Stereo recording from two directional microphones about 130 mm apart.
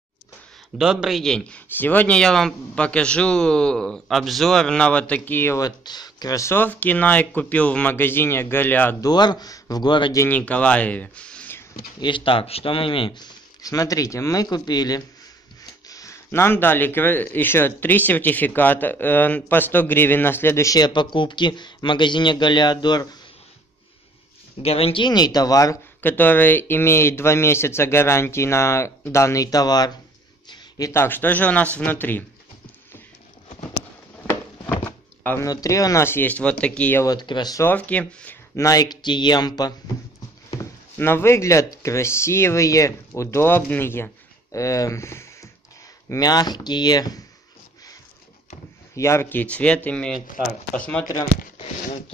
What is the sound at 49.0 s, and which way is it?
Speech, 20° left (ahead or behind).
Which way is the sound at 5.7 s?
30° left (ahead or behind).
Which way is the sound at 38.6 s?
25° left (ahead or behind).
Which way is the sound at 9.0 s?
35° left (ahead or behind).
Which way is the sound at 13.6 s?
25° left (ahead or behind).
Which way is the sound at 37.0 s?
30° left (ahead or behind).